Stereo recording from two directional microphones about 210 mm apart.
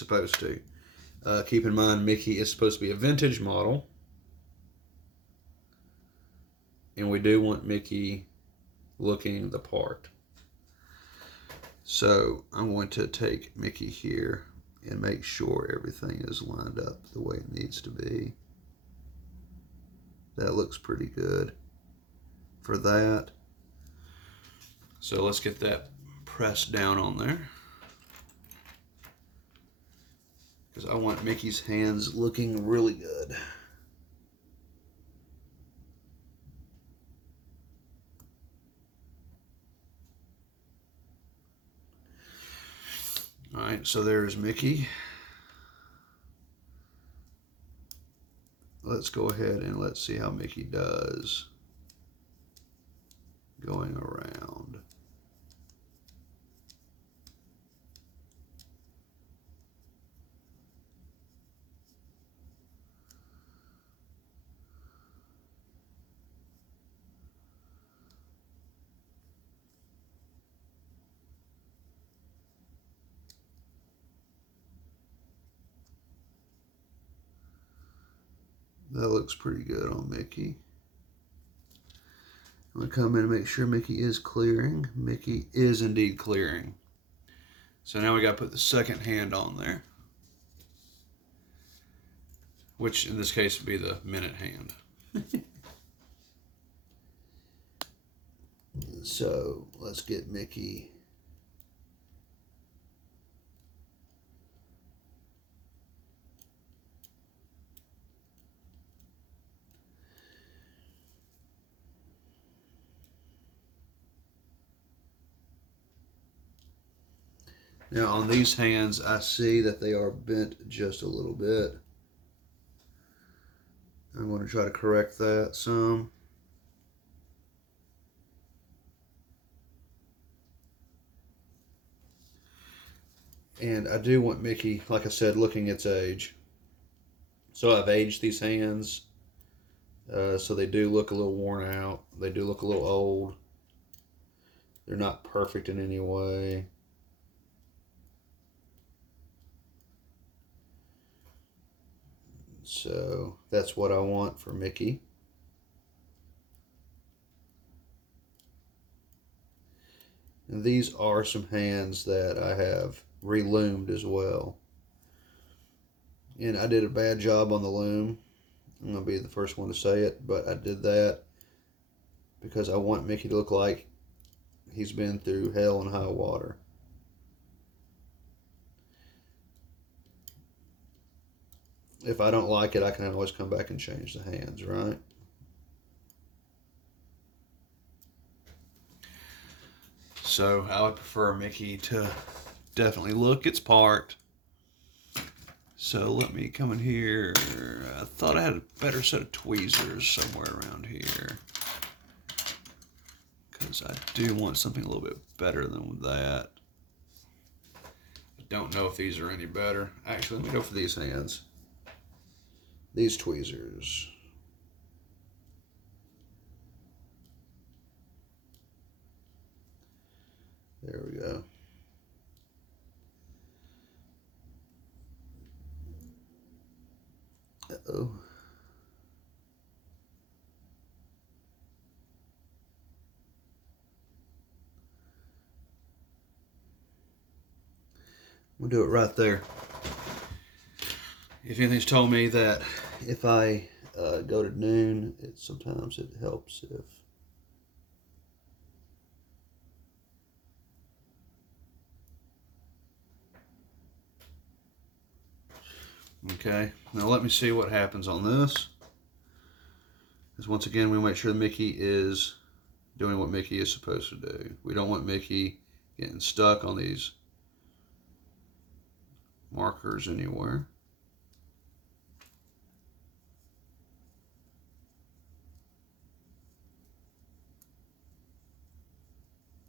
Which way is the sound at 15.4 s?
55° right (ahead or behind).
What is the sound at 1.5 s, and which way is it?
Speech, 40° right (ahead or behind).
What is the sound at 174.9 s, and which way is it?
Speech, 40° right (ahead or behind).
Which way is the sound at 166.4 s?
45° right (ahead or behind).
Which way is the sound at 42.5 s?
60° right (ahead or behind).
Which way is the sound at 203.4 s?
50° right (ahead or behind).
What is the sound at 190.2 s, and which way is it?
Speech, 65° right (ahead or behind).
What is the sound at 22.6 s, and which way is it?
Speech, 50° right (ahead or behind).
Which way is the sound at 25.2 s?
65° right (ahead or behind).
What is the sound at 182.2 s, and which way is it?
Speech, 45° right (ahead or behind).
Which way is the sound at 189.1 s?
65° right (ahead or behind).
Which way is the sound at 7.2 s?
40° right (ahead or behind).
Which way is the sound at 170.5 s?
45° right (ahead or behind).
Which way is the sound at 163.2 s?
45° right (ahead or behind).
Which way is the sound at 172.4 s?
45° right (ahead or behind).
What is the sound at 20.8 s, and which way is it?
Speech, 50° right (ahead or behind).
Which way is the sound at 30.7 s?
65° right (ahead or behind).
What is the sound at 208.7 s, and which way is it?
Speech, 65° right (ahead or behind).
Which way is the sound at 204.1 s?
55° right (ahead or behind).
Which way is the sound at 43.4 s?
65° right (ahead or behind).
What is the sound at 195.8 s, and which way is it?
Speech, 45° right (ahead or behind).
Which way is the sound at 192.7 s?
50° right (ahead or behind).